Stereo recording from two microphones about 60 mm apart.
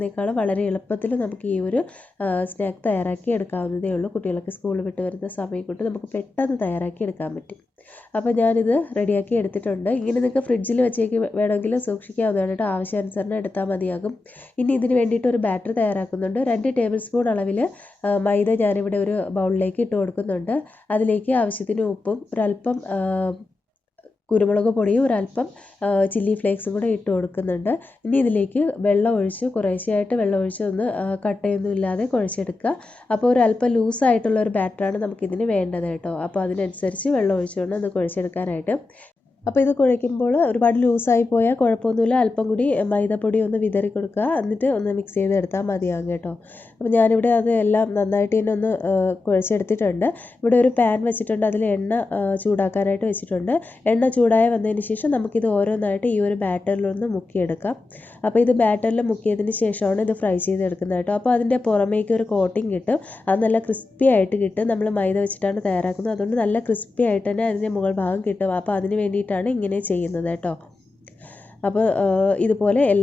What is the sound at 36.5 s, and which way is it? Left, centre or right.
A woman's voice, left.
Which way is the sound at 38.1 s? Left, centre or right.
Left.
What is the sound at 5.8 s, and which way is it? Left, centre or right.
A woman's voice, left.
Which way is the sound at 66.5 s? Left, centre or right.
Left.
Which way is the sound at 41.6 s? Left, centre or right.
Left.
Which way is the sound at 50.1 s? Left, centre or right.
Left.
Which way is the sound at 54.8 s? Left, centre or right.
Left.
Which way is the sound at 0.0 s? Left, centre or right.
Left.